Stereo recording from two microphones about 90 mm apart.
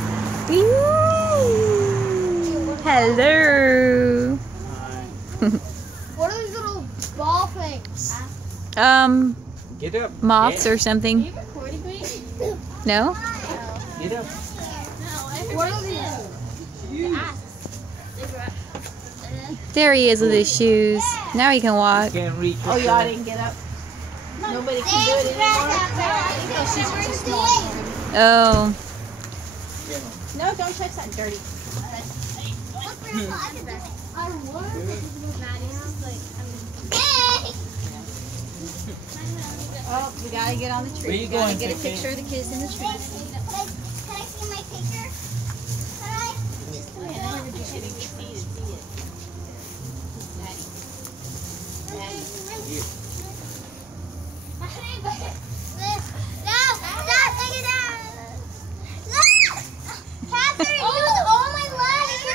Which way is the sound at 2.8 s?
5° right (ahead or behind).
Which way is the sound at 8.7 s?
10° right (ahead or behind).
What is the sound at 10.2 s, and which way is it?
Speech, 15° right (ahead or behind).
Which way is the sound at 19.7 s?
20° right (ahead or behind).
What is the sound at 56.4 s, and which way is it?
Children playing, 15° right (ahead or behind).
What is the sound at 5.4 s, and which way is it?
Speech, 15° right (ahead or behind).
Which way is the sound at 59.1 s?
15° right (ahead or behind).